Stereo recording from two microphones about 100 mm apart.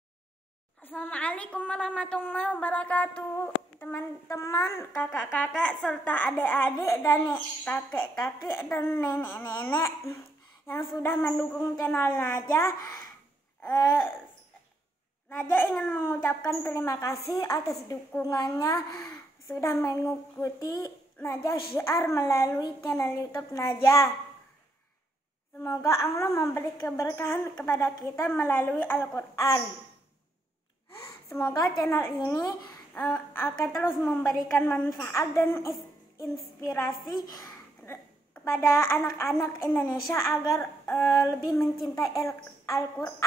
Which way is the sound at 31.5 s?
40° left (ahead or behind).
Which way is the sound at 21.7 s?
25° left (ahead or behind).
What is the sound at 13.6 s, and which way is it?
A woman's voice, 15° left (ahead or behind).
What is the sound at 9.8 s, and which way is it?
A woman's voice, 30° left (ahead or behind).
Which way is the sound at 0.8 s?
15° left (ahead or behind).